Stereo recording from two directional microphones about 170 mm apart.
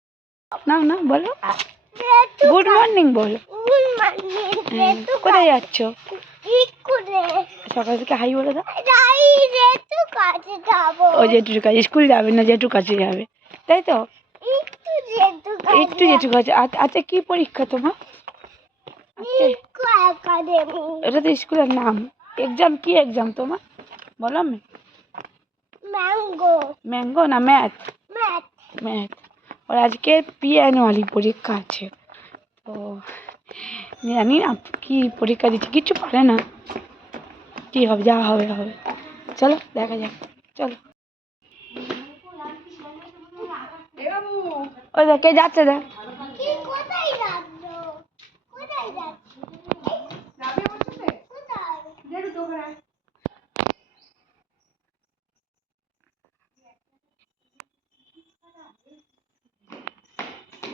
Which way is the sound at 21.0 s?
10° left (ahead or behind).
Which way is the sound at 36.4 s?
55° right (ahead or behind).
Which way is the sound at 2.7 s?
10° left (ahead or behind).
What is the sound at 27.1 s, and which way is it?
A woman's voice, 5° left (ahead or behind).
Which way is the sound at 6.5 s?
10° right (ahead or behind).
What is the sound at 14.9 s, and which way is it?
A child's voice, 15° right (ahead or behind).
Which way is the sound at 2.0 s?
10° right (ahead or behind).